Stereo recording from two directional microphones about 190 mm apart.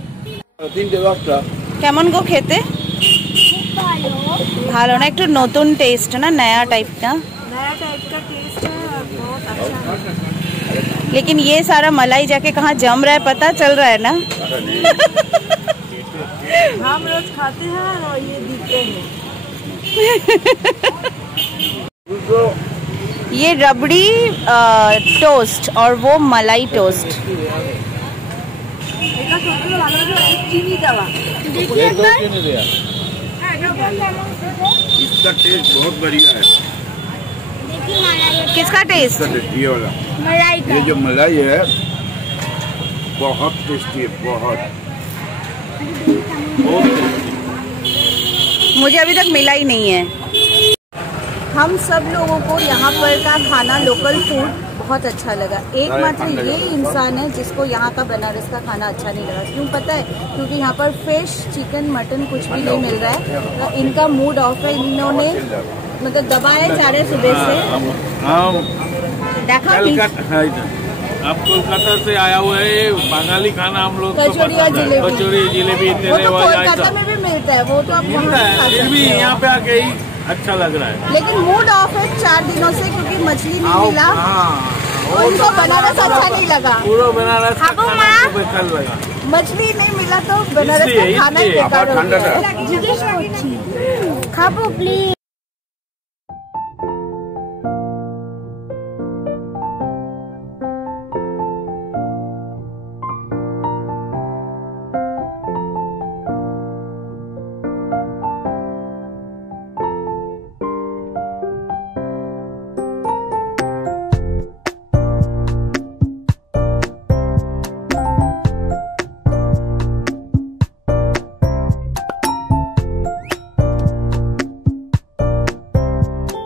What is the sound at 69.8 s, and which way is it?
Speech, 10° left (ahead or behind).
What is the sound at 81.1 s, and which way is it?
Speech, 20° left (ahead or behind).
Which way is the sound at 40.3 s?
60° left (ahead or behind).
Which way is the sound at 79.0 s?
10° right (ahead or behind).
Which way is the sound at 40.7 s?
35° left (ahead or behind).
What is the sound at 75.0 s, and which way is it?
Speech, 10° right (ahead or behind).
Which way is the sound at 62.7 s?
20° left (ahead or behind).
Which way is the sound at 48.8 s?
15° left (ahead or behind).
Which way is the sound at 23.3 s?
5° left (ahead or behind).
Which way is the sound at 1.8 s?
Centre (ahead or behind).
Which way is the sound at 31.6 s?
55° left (ahead or behind).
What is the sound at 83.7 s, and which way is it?
Speech, 15° right (ahead or behind).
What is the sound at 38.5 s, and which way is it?
Speech, centre (ahead or behind).